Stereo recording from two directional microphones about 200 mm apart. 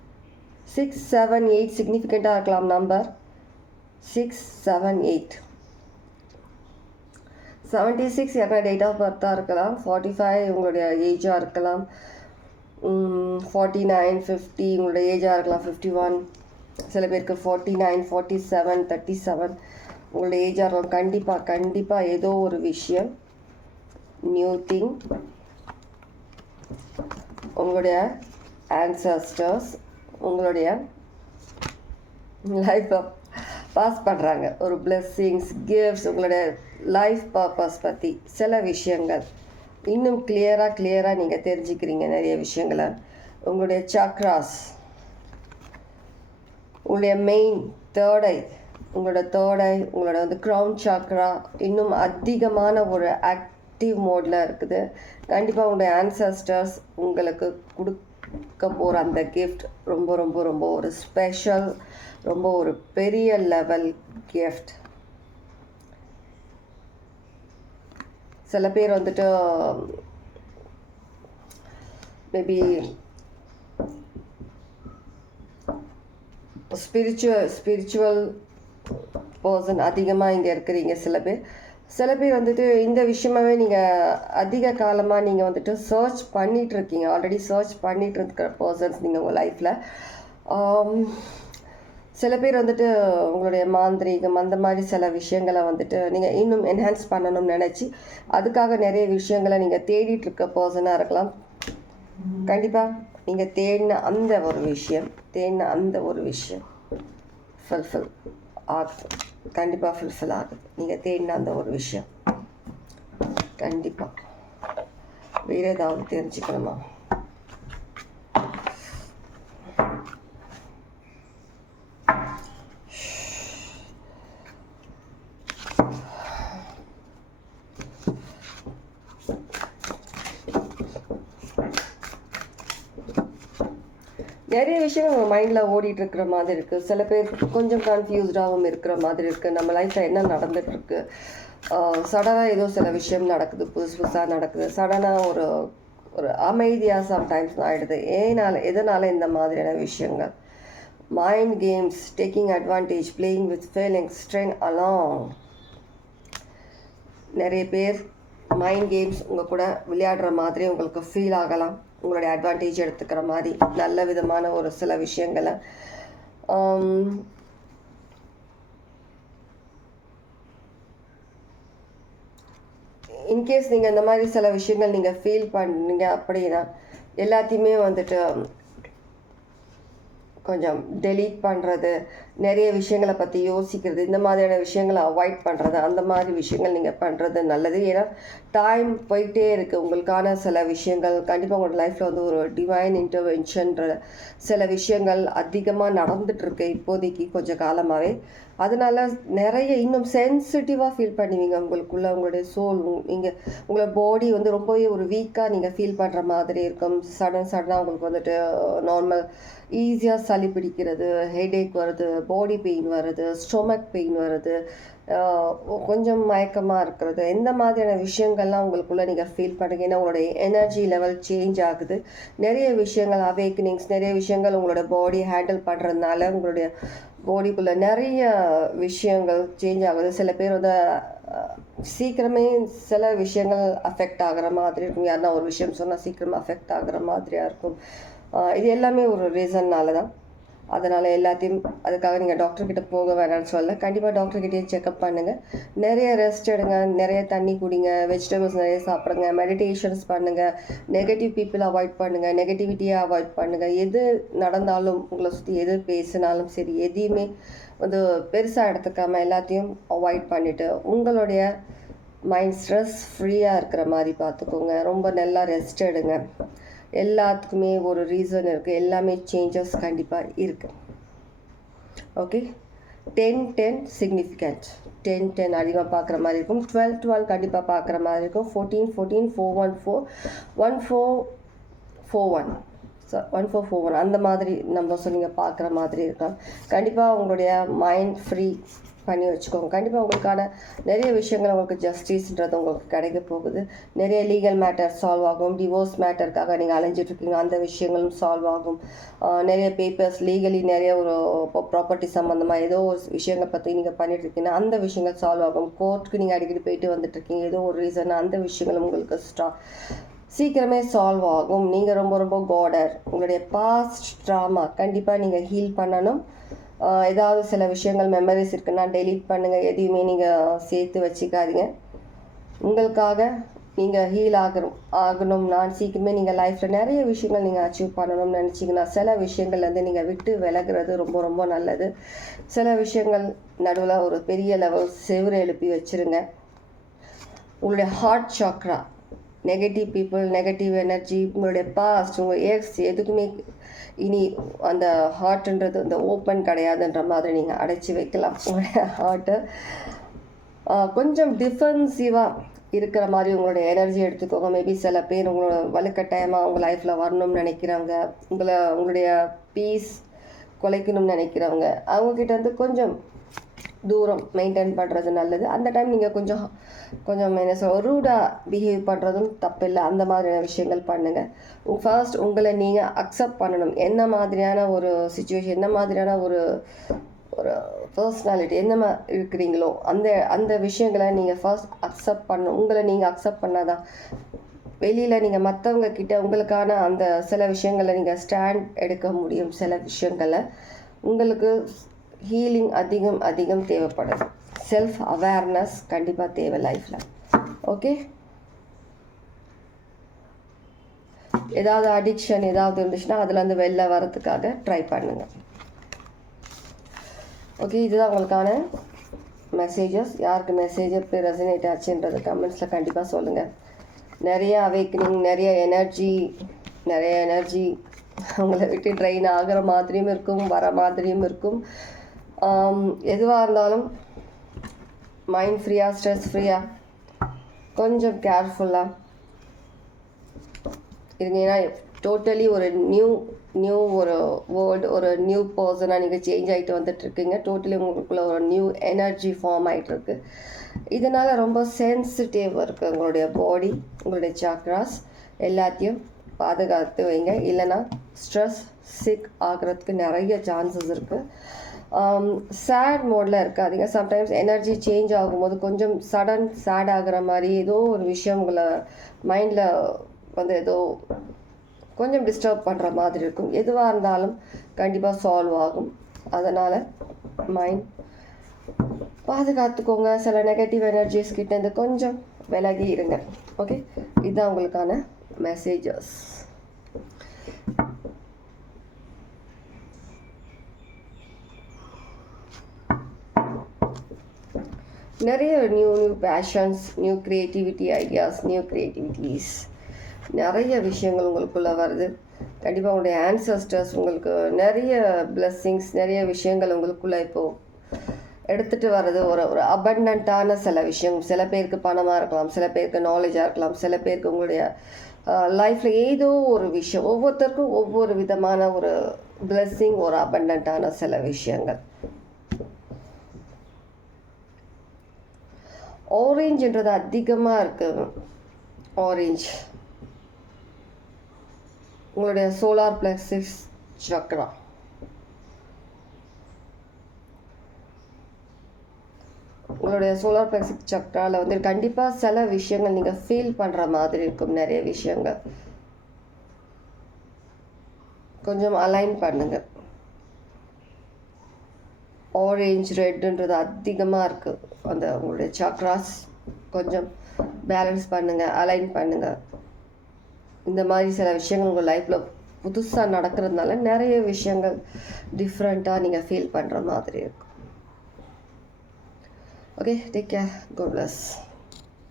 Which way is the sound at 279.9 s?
20° right (ahead or behind).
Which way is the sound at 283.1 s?
Centre (ahead or behind).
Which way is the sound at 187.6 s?
5° right (ahead or behind).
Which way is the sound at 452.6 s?
5° right (ahead or behind).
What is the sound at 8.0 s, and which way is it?
Speech, centre (ahead or behind).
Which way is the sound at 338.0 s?
Centre (ahead or behind).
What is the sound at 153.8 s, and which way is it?
Speech, 5° right (ahead or behind).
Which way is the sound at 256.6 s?
Centre (ahead or behind).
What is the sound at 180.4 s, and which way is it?
A woman's voice, centre (ahead or behind).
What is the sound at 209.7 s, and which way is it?
A woman's voice, centre (ahead or behind).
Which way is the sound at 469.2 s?
10° right (ahead or behind).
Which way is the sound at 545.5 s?
5° right (ahead or behind).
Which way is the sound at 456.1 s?
5° right (ahead or behind).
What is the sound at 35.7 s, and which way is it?
Speech, centre (ahead or behind).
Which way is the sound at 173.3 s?
5° right (ahead or behind).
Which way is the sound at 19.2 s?
10° right (ahead or behind).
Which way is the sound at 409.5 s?
15° right (ahead or behind).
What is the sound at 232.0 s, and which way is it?
Speech, 5° right (ahead or behind).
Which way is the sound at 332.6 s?
5° right (ahead or behind).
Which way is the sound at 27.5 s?
Centre (ahead or behind).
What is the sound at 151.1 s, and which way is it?
Speech, centre (ahead or behind).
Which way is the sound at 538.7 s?
5° right (ahead or behind).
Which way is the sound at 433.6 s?
5° right (ahead or behind).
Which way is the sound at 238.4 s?
5° right (ahead or behind).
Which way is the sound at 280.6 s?
Centre (ahead or behind).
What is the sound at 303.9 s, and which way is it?
Speech, centre (ahead or behind).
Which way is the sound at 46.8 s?
5° right (ahead or behind).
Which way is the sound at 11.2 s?
Centre (ahead or behind).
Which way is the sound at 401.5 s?
5° right (ahead or behind).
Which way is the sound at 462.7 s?
Centre (ahead or behind).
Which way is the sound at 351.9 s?
5° right (ahead or behind).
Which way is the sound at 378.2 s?
Centre (ahead or behind).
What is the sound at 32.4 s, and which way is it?
Speech, centre (ahead or behind).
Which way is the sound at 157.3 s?
Centre (ahead or behind).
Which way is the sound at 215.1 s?
5° right (ahead or behind).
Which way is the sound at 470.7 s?
5° right (ahead or behind).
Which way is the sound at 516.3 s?
5° right (ahead or behind).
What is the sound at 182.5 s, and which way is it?
A woman's voice, centre (ahead or behind).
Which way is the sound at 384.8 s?
Centre (ahead or behind).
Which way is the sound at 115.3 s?
Centre (ahead or behind).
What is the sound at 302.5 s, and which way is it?
Speech, 5° right (ahead or behind).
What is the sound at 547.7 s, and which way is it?
A woman's voice, 5° right (ahead or behind).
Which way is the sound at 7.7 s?
10° right (ahead or behind).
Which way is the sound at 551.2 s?
5° right (ahead or behind).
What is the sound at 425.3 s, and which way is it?
Speech, 5° right (ahead or behind).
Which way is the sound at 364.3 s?
Centre (ahead or behind).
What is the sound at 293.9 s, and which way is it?
Speech, centre (ahead or behind).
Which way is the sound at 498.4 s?
5° right (ahead or behind).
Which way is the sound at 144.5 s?
5° right (ahead or behind).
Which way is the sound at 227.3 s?
5° right (ahead or behind).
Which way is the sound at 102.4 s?
10° right (ahead or behind).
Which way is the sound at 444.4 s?
5° right (ahead or behind).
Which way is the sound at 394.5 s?
Centre (ahead or behind).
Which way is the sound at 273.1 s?
Centre (ahead or behind).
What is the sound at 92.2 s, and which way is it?
Speech, 5° right (ahead or behind).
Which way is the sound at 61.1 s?
Centre (ahead or behind).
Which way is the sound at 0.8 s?
5° right (ahead or behind).